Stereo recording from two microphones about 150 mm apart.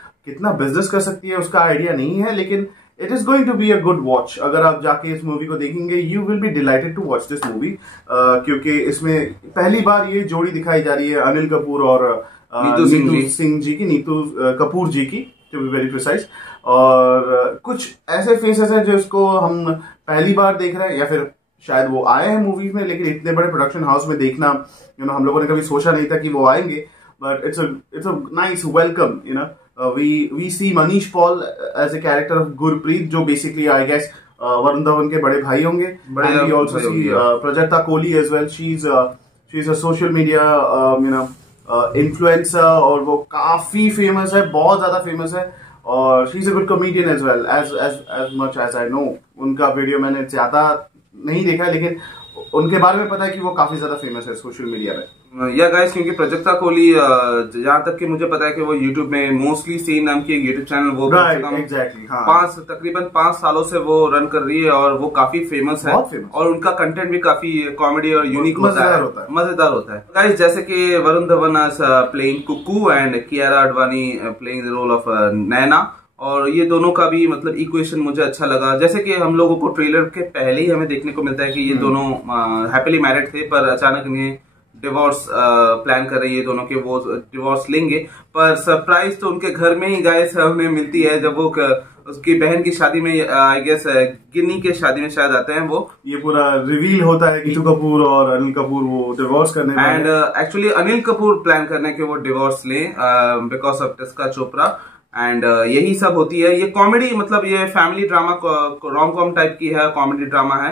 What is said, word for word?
कितना बिजनेस कर सकती है उसका आइडिया नहीं है, लेकिन it is going to be a good watch. अगर आप जाके इस मूवी को देखेंगे you will be delighted to watch this movie, क्योंकि इसमें पहली बार ये जोड़ी दिखाई जा रही है अनिल कपूर और नीतू सिंह, सिंह जी की, नीतू कपूर जी की टू बी वेरी प्रिसाइज। और कुछ ऐसे फेसेस हैं जिसको हम पहली बार देख रहे हैं, या फिर शायद वो आए हैं मूवीज में, लेकिन इतने बड़े प्रोडक्शन हाउस में देखना यू नो हम लोगों ने कभी सोचा नहीं था कि वो आएंगे। But it's it's a nice welcome you know. We we C Manish Paul as a character of Gurpreet, जो basically I guess Varun Dhawan के बड़े भाई होंगे। And we also C Prajakta Kohli as well. She is she is a social media you know influencer, और वो काफी famous है, बहुत ज्यादा फेमस है, और she is a good comedian as well as as as much as I know. उनका video मैंने ज्यादा नहीं देखा है, लेकिन उनके बारे में पता है कि वो काफी ज्यादा फेमस है सोशल मीडिया में। या गाइस, क्योंकि प्राजक्ता कोहली जहाँ तक कि मुझे पता है कि वो यूट्यूब में मोस्टली सीन नाम की एक यूट्यूब चैनल वो एग्जैक्टली हाँ। पांच तकरीबन पांच सालों से वो रन कर रही है, और वो काफी फेमस है, फेमस। और उनका कंटेंट भी काफी कॉमेडी और यूनिक होता है, मजेदार होता है गाइस। जैसे कि Varun Dhawan as playing cuckoo and Kiara Advani playing the role of नैना, और ये दोनों का भी मतलब इक्वेशन मुझे अच्छा लगा। जैसे कि हम लोगों को ट्रेलर के पहले ही हमें देखने को मिलता है कि ये दोनों हैप्पीली मैरिड थे, पर अचानक इन्हें डिवोर्स प्लान कर रही है दोनों के, वो डिवोर्स लेंगे। पर सरप्राइज तो उनके घर में ही गाइस हमें मिलती है, जब वो उसकी बहन की शादी में, आई गेस गिन्नी के शादी में शायद आते हैं, वो ये पूरा रिवील होता है कि नीतू कपूर और अनिल कपूर वो डिवोर्स करने में, and actually Anil Kapoor plan करने के वो डिवोर्स लें because of Tisca Chopra, and uh, यही सब होती है। ये कॉमेडी मतलब ये family drama rom com type की है, कॉमेडी ड्रामा है।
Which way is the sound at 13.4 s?
25° left (ahead or behind).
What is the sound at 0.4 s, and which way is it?
Speech, 25° left (ahead or behind).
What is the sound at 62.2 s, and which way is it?
A man's voice, 15° right (ahead or behind).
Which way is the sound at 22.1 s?
25° left (ahead or behind).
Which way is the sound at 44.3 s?
30° left (ahead or behind).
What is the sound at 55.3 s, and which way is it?
A man's voice, 15° right (ahead or behind).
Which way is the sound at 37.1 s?
25° left (ahead or behind).